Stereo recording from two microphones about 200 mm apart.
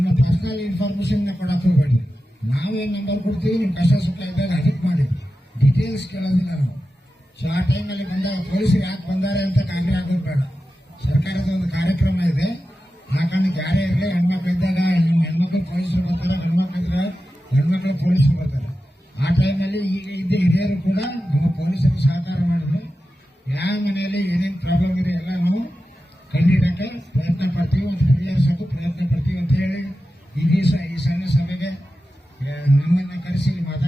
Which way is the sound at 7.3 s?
60° left (ahead or behind).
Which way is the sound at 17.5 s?
60° left (ahead or behind).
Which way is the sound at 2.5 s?
55° left (ahead or behind).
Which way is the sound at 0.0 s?
60° left (ahead or behind).